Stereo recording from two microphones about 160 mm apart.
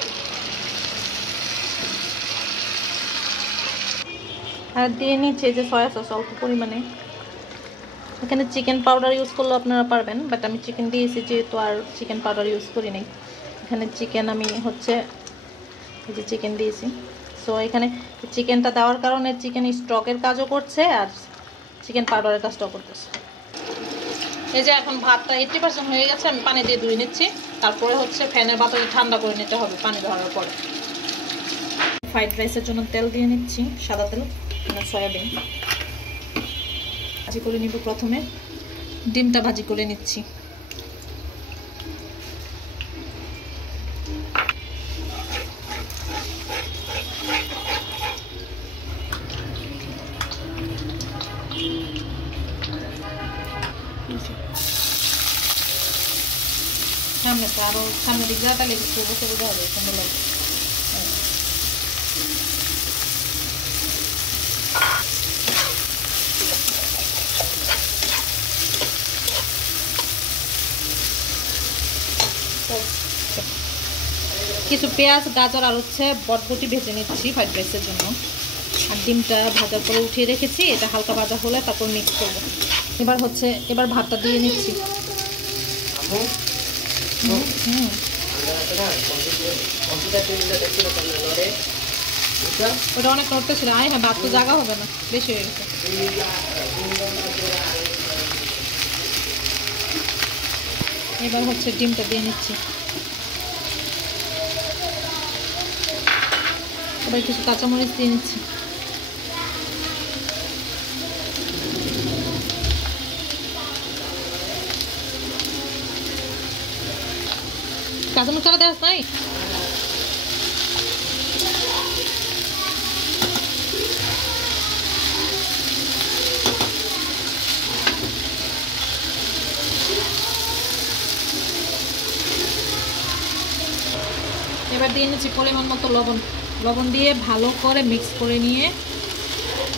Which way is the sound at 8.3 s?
Centre (ahead or behind).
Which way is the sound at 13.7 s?
Centre (ahead or behind).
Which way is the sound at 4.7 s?
10° right (ahead or behind).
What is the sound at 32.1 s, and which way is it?
A woman's voice, 90° left.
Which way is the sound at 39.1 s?
70° left (ahead or behind).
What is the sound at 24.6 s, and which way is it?
A woman's voice, 30° right (ahead or behind).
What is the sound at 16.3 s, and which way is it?
A woman's voice, 5° right (ahead or behind).